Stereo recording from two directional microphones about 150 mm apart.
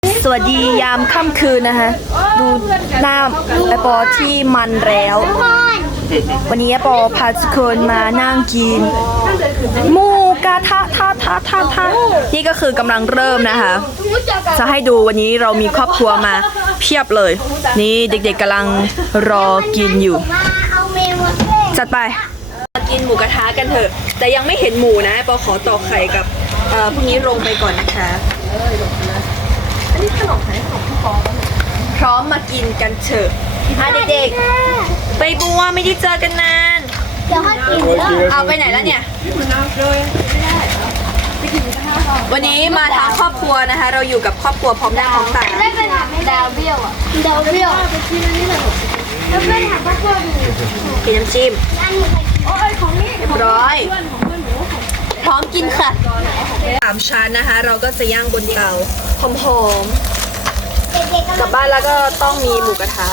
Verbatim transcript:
สวัสดียามค่ำคืนนะคะดูหน้าไอปอที่มันแล้ววันนี้ไอปอพาทุกคนมานั่งกินหมูกระทะทะทะทะทะนี่ก็คือกำลังเริ่มนะคะจะให้ดูวันนี้เรามีครอบครัวมาเพียบเลยนี่เด็กๆกำลังรอกินอยู่จัดไปกินหมูกระทะกันเถอะแต่ยังไม่เห็นหมูนะไอปอขอตอกไข่กับพวกนี้ลงไปก่อนนะคะอันนี้ขนมไหนขนมที่ฟองพร้อมมากินกันเถอะอ่ะเด็กๆไปบัวไม่ได้เจอกันนานเดี๋ยวให้กินเอาไปไหนแล้วเนี่ยวันนี้มาทางครอบครัวนะคะเราอยู่กับครอบครัวพร้อมหน้าพร้อมตาดาวเบี้ยวอ่ะดาวเบี้ยวแล้วเพื่อนถามว่าพ่อดูกินน้ำจิ้มเรียบร้อยพร้อมกินค่ะสามชั้นนะคะเราก็จะย่างบนเตาหอมๆกลับบ้านแล้วก็ต้องมีหมูกระทะ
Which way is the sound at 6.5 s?
15° left (ahead or behind).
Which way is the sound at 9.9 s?
15° left (ahead or behind).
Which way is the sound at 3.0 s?
15° left (ahead or behind).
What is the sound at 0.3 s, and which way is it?
A woman's voice, 10° left (ahead or behind).